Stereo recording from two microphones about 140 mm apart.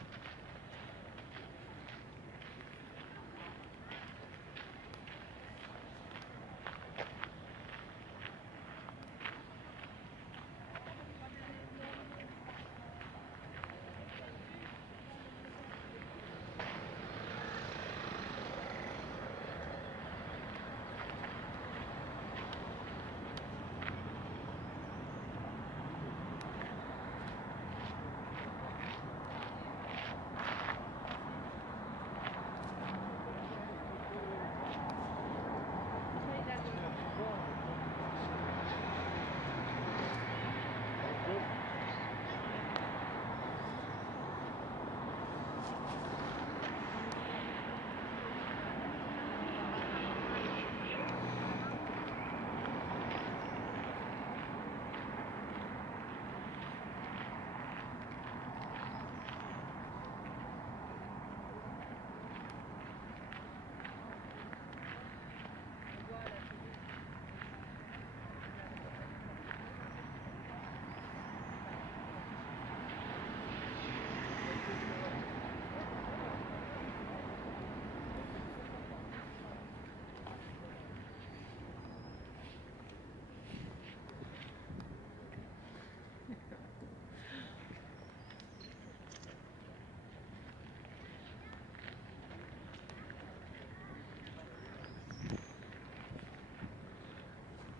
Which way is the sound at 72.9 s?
20° left (ahead or behind).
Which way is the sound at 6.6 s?
10° left (ahead or behind).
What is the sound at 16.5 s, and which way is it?
Vehicle, 15° left (ahead or behind).